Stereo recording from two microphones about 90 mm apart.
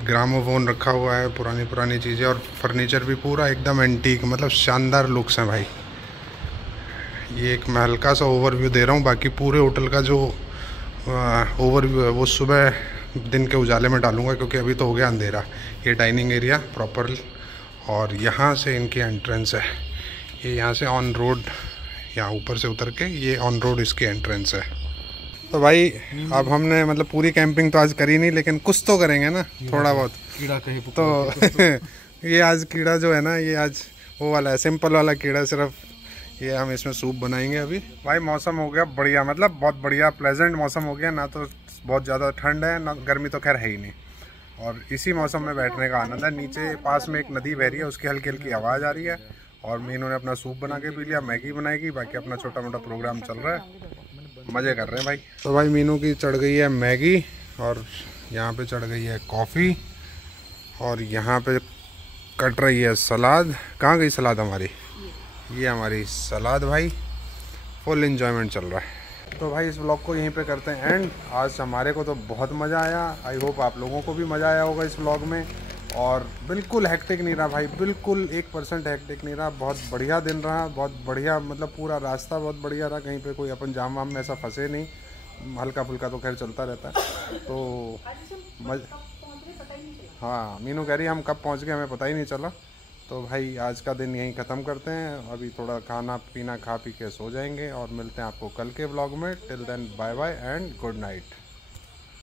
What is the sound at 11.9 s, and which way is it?
Speech, 40° left (ahead or behind).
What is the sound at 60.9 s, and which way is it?
A man's voice, 30° left (ahead or behind).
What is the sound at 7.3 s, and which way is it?
Speech, 35° left (ahead or behind).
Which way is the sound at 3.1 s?
25° left (ahead or behind).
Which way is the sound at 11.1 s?
5° right (ahead or behind).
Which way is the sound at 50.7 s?
15° left (ahead or behind).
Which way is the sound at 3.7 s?
5° left (ahead or behind).